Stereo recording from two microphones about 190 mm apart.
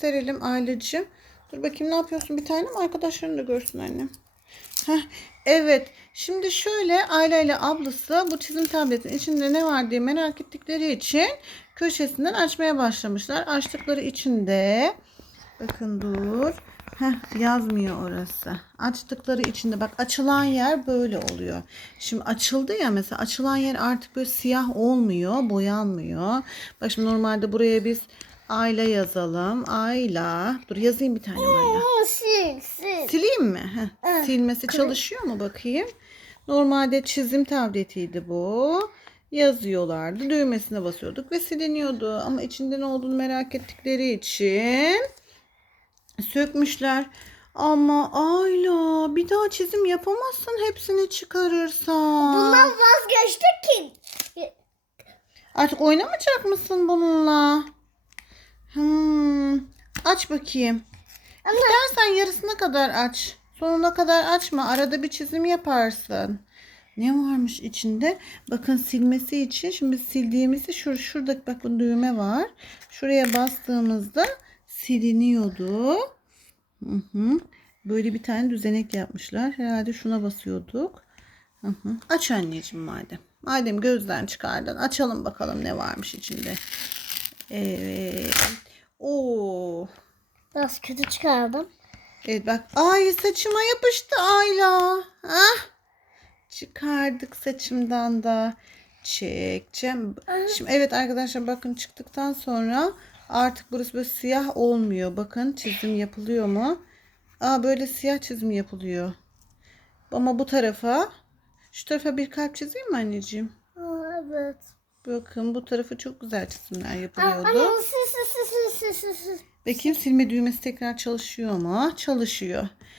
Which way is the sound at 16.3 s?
10° left (ahead or behind).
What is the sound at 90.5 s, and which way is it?
Speech, 40° right (ahead or behind).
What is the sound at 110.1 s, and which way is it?
Speech, 10° left (ahead or behind).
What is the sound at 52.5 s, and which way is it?
A child's voice, 45° right (ahead or behind).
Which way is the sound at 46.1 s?
Centre (ahead or behind).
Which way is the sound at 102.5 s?
Centre (ahead or behind).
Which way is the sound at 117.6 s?
40° right (ahead or behind).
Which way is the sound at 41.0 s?
5° left (ahead or behind).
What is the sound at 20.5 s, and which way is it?
Speech, centre (ahead or behind).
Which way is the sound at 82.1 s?
Centre (ahead or behind).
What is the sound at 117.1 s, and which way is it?
A child's voice, 40° right (ahead or behind).